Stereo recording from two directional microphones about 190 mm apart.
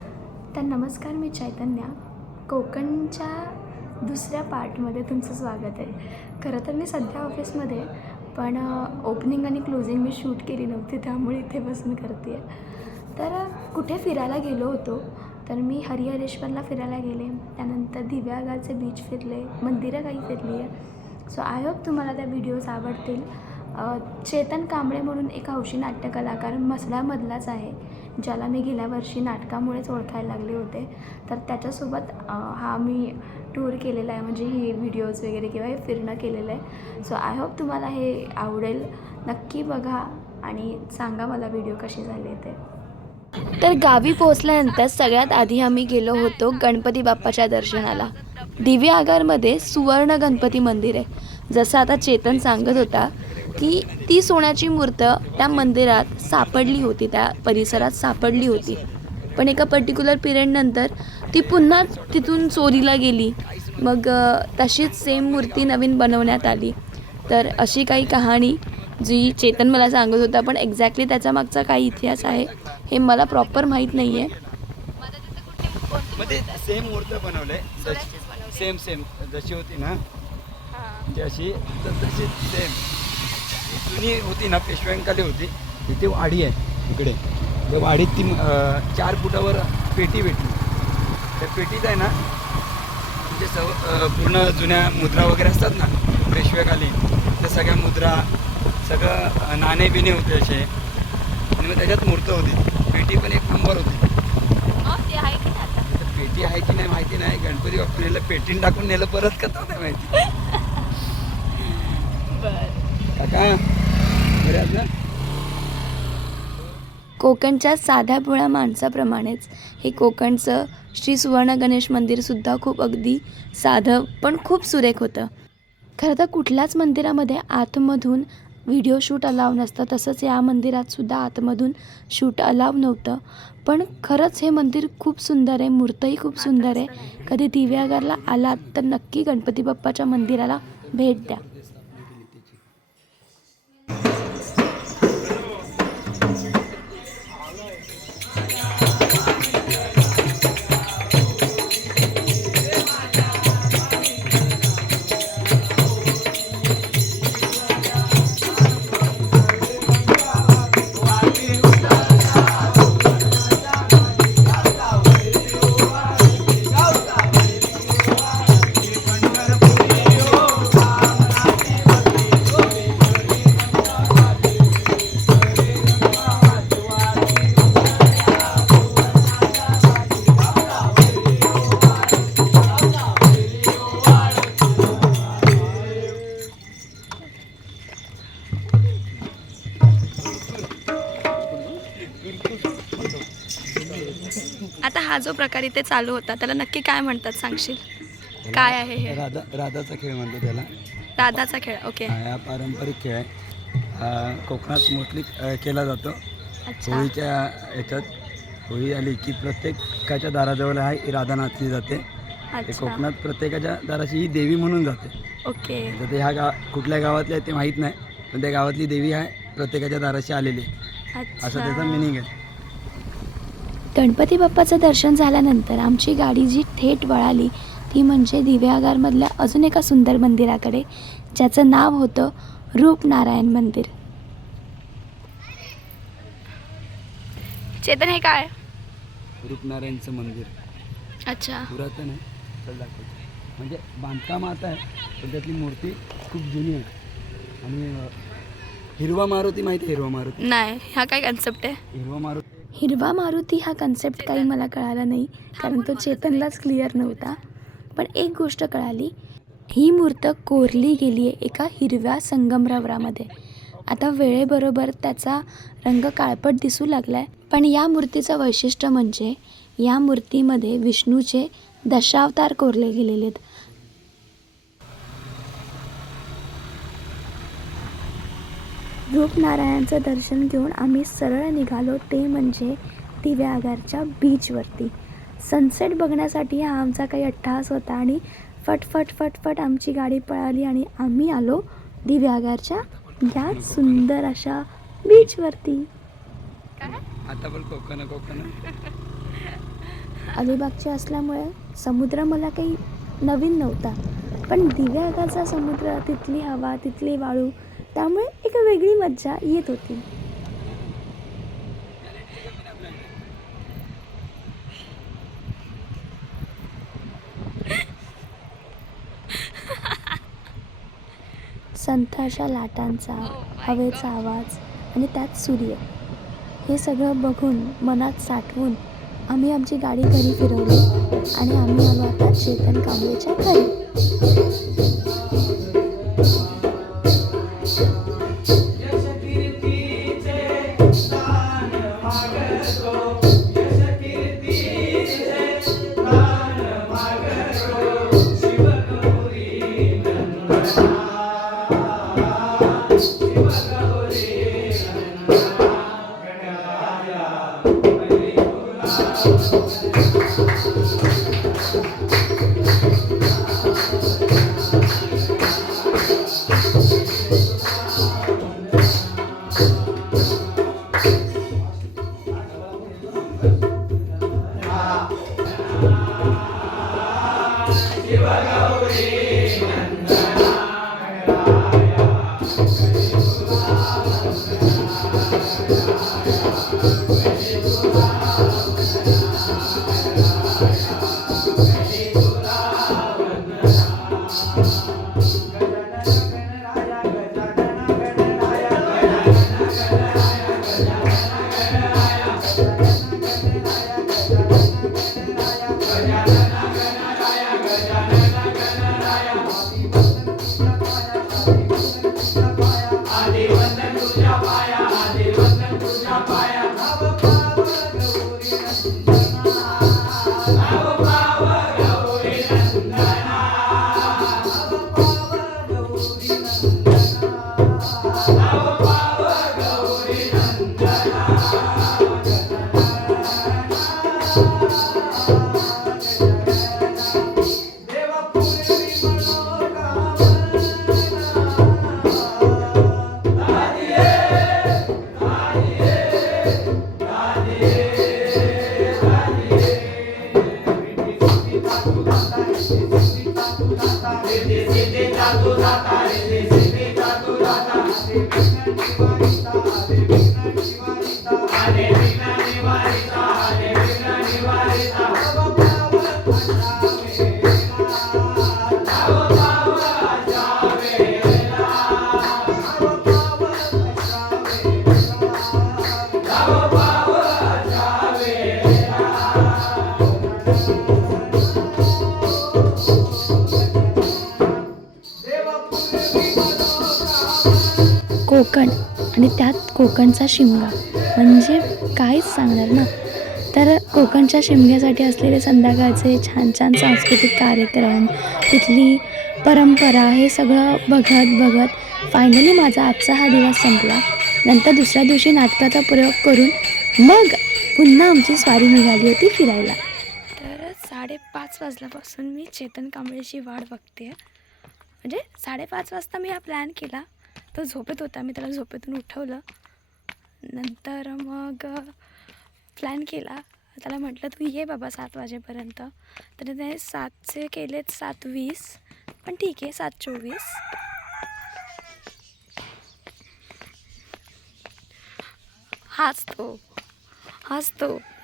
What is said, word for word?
तर नमस्कार, मी चैतन्या. कोकणच्या दुसऱ्या पार्टमध्ये तुमचं स्वागत आहे. खरं तर मी सध्या ऑफिसमध्ये, पण ओपनिंग आणि क्लोजिंग मी शूट केली नव्हती, त्यामुळे इथे बसून करते आहे. तर कुठे फिरायला गेलो होतो, तर मी हरिहरेश्वरला फिरायला गेले, त्यानंतर दिव्यागाचे बीच फिरले, मंदिरं काही फिरली आहे. सो आय होप तुम्हाला त्या व्हिडिओज आवडतील. चेतन कांबळे म्हणून एक हौशी नाट्य कलाकार मसळ्यामधलाच आहे, ज्याला मी गेल्या वर्षी नाटकामुळेच ओळखायला लागले होते. तर त्याच्यासोबत हा मी टूर केलेला आहे, म्हणजे ही व्हिडिओज वगैरे किंवा हे फिरणं केलेलं आहे. सो आय होप तुम्हाला हे आवडेल. नक्की बघा आणि सांगा मला व्हिडिओ कसे झाले ते. तर गावी पोहोचल्यानंतर सगळ्यात आधी आम्ही गेलो होतो गणपती बाप्पाच्या दर्शनाला. दिव्या आगारमध्ये सुवर्ण गणपती मंदिर आहे. जसं आता चेतन सांगत होता की ती सोन्याची मूर्त त्या मंदिरात सापडली होती, त्या परिसरात सापडली होती, पण एका पर्टिक्युलर पिरियडनंतर ती पुन्हा तिथून चोरीला गेली. मग तशीच सेम मूर्ती नवीन बनवण्यात आली. तर अशी काही कहाणी जी चेतन मला सांगत होता, पण एक्झॅक्टली त्याचा मागचा काही इतिहास आहे हे मला प्रॉपर माहीत नाही आहे. सेम मूर्ती बनवले, सेम सेम जशी होती ना, जशी तशी सेम जुनी होती ना, पेशव्यांखाली होती. तिथे वाडी आहे इकडे, त्या वाडीत ती चार फुटावर पेटी भेटली. त्या पेटीत आहे ना, म्हणजे सव पूर्ण जुन्या मुद्रा वगैरे असतात ना पेशव्याखाली, त्या सगळ्या मुद्रा, सगळं नाणे बिणे होते असे, आणि मग त्याच्यात मूर्त होती. पेटी पण एक नंबर होती. पेटी आहे की नाही माहिती नाही. गणपती बाप्पाला पेटीन टाकून नेलं, परत का नाही माहिती. काका कोकणच्या साध्या भोळ्या माणसाप्रमाणेच हे कोकणचं श्री सुवर्ण गणेश मंदिरसुद्धा खूप अगदी साधं पण खूप सुरेख होतं. खरं तर कुठल्याच मंदिरामध्ये आतमधून व्हिडिओ शूट अलाव नसतं, तसंच या मंदिरातसुद्धा आतमधून शूट अलाव नव्हतं. पण खरंच हे मंदिर खूप सुंदर आहे, मूर्तही खूप सुंदर आहे. कधी दिव्यागारला आलात तर नक्की गणपती बाप्पाच्या मंदिराला भेट द्या. आता हा जो प्रकार इथे चालू होता त्याला नक्की काय म्हणतात, सांगशील? काय आहे हे? राधा राधाचा खेळ म्हणतो त्याला. राधाचा खेळ, ओके. हा पारंपरिक खेळ आहे, कोकणात मोस्टली केला जातो. होळीच्या याच्यात होळी आली की प्रत्येकाच्या दाराजवळ हा राधा नाचली जाते. कोकणात प्रत्येकाच्या दाराची ही देवी म्हणून जाते. ओके. तर ह्या गाव कुठल्या गावातले ते माहीत नाही, पण त्या गावातली देवी आहे प्रत्येकाच्या दाराशी आलेली, असं त्याचा मिनिंग आहे. गणपती बाप्पाचं दर्शन झाल्यानंतर आमची गाडी जी थेट वळाली ती म्हणजे दिव्यागारमधल्या अजून एका सुंदर मंदिराकडे, ज्याचं नाव होतं रूपनारायण मंदिर. चेतन, हे काय? रूपनारायणचं मंदिर. अच्छा. पुरातन आहे, चल दाखवतो. म्हणजे बांधकाम आता आहे, पण त्यातली मूर्ती खूप जुनी आहे. आणि हिरवा मारुती माहिती आहे? हिरवा मारुती नाही, हा काय कन्सेप्ट आहे? हिरवा मारुती हिरवा मारुती हा कन्सेप्ट काही मला कळाला नाही, कारण तो चेतनलाच क्लिअर नव्हता. पण एक गोष्ट कळाली, ही मूर्त कोरली गेली आहे एका हिरव्या संगमरवरामध्ये. आता वेळेबरोबर त्याचा रंग काळपट दिसू लागला आहे, पण या मूर्तीचं वैशिष्ट्य म्हणजे या मूर्तीमध्ये विष्णूचे दशावतार कोरले गेलेले आहेत. रूपनारायणचं दर्शन घेऊन आम्ही सरळ निघालो ते म्हणजे दिव्यागरच्या बीचवरती. सनसेट बघण्यासाठी हा आमचा काही अट्टहास होता आणि फटफट फटफट आमची गाडी पळाली आणि आम्ही आलो दिव्यागरच्या या सुंदर अशा बीचवरती. आता पण कोकण कोकण अलिबागचे असल्यामुळे समुद्र मला काही नवीन नव्हता, पण दिव्यागरचा समुद्र, तिथली हवा, तिथली वाळू, त्यामुळे एक वेगळी मज्जा येत होती. संथ अशा लाटांचा, हवेचा आवाज आणि त्यात सूर्य, हे सगळं बघून मनात साठवून आम्ही आमची गाडी घरी फिरवली आणि आम्ही आलो आता चेतन कांबळेच्या घरी. कोकण आणि त्यात कोकणचा शिमगा म्हणजे काहीच सांगणार ना. तर कोकणच्या शिमग्यासाठी असलेले संध्याकाळचे छान छान सांस्कृतिक कार्यक्रम, तिथली परंपरा, हे सगळं बघत बघत फायनली माझा आजचा हा दिवस संपला. नंतर दुसऱ्या दिवशी नाटकाचा प्रयोग करून मग पुन्हा आमची स्वारी निघाली होती फिरायला. तर साडेपाच वाजल्यापासून मी चेतन कांबळेची वाट बघते. म्हणजे साडेपाच वाजता मी हा प्लॅन केला, तो झोपेत होता, मी त्याला झोपेतून उठवलं. नंतर मग प्लॅन केला, त्याला म्हटलं तू ये बाबा सात वाजेपर्यंत. तर त्याने सातचे केलेत सात वीस, पण ठीक आहे सात चोवीस. हाच तो हाच तो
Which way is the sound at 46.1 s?
5° right (ahead or behind).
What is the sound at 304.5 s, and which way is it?
Speech, 10° right (ahead or behind).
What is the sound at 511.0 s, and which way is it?
Speech, centre (ahead or behind).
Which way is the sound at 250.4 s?
Centre (ahead or behind).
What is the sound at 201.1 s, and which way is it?
Speech, 5° right (ahead or behind).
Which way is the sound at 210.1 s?
10° left (ahead or behind).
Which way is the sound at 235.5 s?
50° left (ahead or behind).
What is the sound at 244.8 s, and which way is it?
Speech, 45° left (ahead or behind).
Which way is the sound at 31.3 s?
10° left (ahead or behind).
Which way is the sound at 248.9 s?
20° left (ahead or behind).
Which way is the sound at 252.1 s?
10° left (ahead or behind).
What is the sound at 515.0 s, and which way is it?
Speech, centre (ahead or behind).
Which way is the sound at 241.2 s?
Centre (ahead or behind).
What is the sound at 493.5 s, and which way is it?
Speech, 40° right (ahead or behind).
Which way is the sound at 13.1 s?
5° left (ahead or behind).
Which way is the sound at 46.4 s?
20° right (ahead or behind).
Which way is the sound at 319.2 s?
Centre (ahead or behind).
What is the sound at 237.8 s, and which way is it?
A woman's voice, 10° left (ahead or behind).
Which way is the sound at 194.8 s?
Centre (ahead or behind).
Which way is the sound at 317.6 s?
Centre (ahead or behind).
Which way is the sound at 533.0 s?
Centre (ahead or behind).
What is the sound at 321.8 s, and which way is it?
A woman's voice, 20° right (ahead or behind).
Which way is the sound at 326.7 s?
20° right (ahead or behind).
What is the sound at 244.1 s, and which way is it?
Speech, 45° left (ahead or behind).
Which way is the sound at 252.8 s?
20° right (ahead or behind).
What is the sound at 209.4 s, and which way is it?
Speech, 5° right (ahead or behind).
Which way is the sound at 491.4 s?
35° right (ahead or behind).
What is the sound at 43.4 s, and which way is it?
Speech, 5° right (ahead or behind).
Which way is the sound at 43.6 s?
25° right (ahead or behind).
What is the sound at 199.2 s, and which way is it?
Speech, 25° left (ahead or behind).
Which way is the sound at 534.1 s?
5° right (ahead or behind).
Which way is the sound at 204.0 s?
5° right (ahead or behind).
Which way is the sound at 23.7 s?
5° left (ahead or behind).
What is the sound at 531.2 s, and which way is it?
Chicken, centre (ahead or behind).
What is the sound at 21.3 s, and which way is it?
A woman's voice, 5° left (ahead or behind).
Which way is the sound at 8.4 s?
5° left (ahead or behind).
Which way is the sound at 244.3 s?
25° left (ahead or behind).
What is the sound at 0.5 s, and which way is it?
A woman's voice, 5° left (ahead or behind).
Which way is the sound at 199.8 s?
5° left (ahead or behind).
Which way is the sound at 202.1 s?
35° left (ahead or behind).